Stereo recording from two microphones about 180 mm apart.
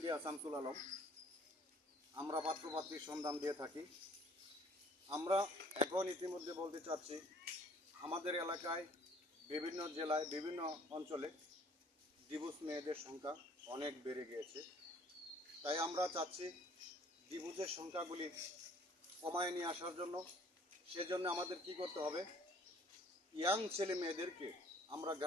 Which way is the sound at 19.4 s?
30° right (ahead or behind).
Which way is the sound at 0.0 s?
25° right (ahead or behind).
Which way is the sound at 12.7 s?
25° right (ahead or behind).